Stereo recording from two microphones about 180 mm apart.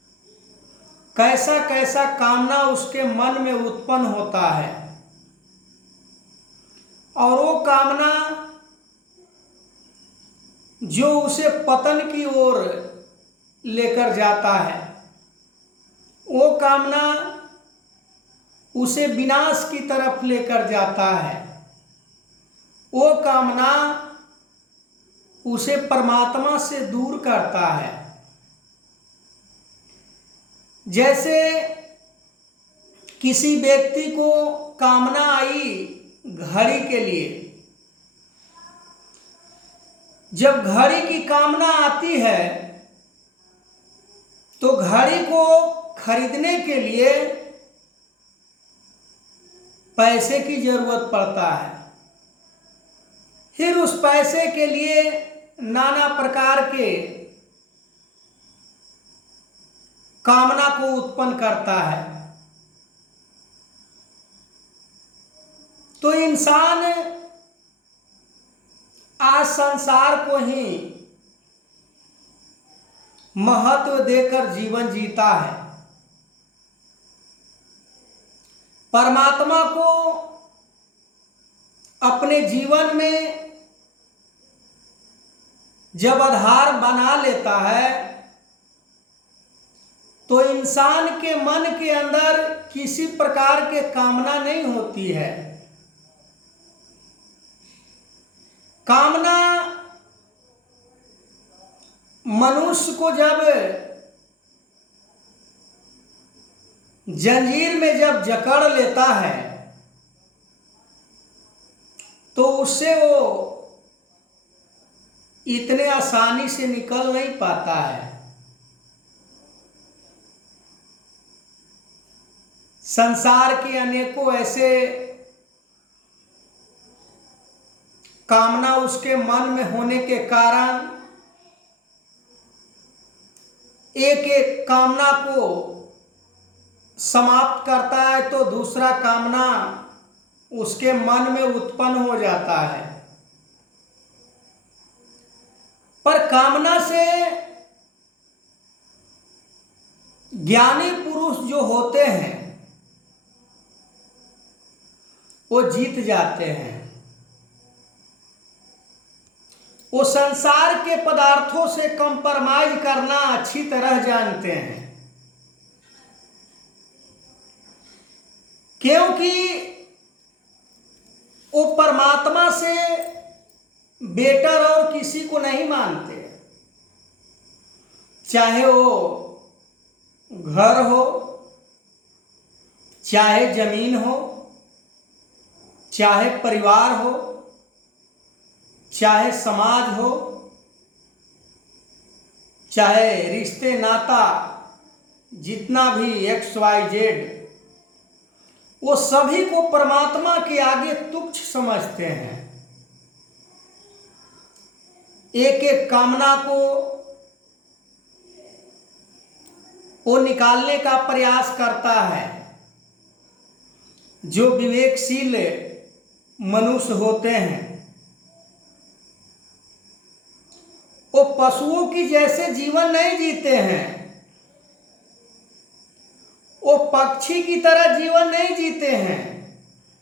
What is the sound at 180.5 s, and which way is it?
A man's voice, 15° right (ahead or behind).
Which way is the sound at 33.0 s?
15° right (ahead or behind).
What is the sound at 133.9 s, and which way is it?
Speech, 15° right (ahead or behind).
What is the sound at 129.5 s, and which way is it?
A man's voice, 55° right (ahead or behind).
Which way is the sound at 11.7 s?
15° right (ahead or behind).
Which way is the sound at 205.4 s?
15° right (ahead or behind).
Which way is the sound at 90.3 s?
15° right (ahead or behind).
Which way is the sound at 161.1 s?
20° right (ahead or behind).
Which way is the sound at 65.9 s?
15° right (ahead or behind).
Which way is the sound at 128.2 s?
15° right (ahead or behind).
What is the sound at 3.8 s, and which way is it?
Speech, 15° right (ahead or behind).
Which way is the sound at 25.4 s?
15° right (ahead or behind).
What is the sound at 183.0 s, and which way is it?
A man's voice, 15° right (ahead or behind).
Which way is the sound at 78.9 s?
15° right (ahead or behind).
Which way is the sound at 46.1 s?
15° right (ahead or behind).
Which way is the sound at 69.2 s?
15° right (ahead or behind).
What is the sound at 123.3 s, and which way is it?
Speech, 15° right (ahead or behind).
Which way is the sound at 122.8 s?
15° right (ahead or behind).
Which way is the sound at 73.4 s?
15° right (ahead or behind).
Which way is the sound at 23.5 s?
15° right (ahead or behind).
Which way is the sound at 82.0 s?
15° right (ahead or behind).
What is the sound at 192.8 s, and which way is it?
A man's voice, 15° right (ahead or behind).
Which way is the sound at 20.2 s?
60° right (ahead or behind).